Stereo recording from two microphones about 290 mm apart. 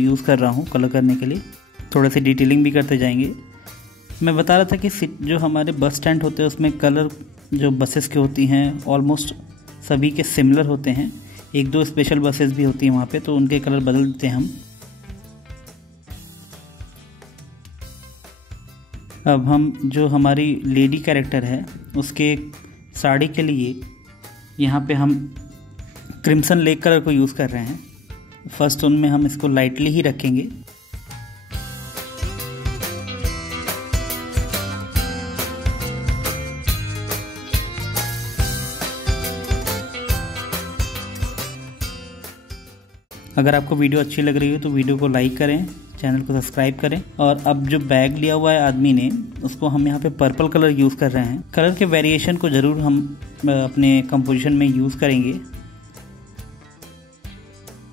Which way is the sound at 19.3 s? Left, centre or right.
Left.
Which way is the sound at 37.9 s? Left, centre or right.
Centre.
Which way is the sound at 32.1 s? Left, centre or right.
Centre.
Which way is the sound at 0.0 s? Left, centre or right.
Left.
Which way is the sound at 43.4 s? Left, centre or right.
Left.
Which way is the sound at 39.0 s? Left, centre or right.
Centre.